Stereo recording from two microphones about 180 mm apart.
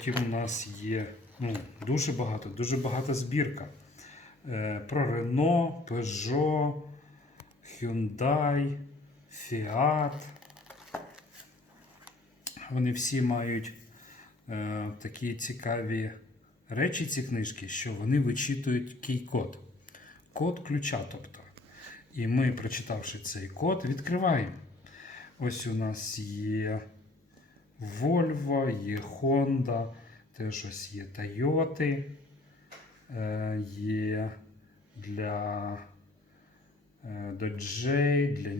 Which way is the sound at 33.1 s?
50° left (ahead or behind).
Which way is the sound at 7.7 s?
40° left (ahead or behind).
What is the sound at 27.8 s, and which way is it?
Speech, 50° left (ahead or behind).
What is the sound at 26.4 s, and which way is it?
Speech, 55° left (ahead or behind).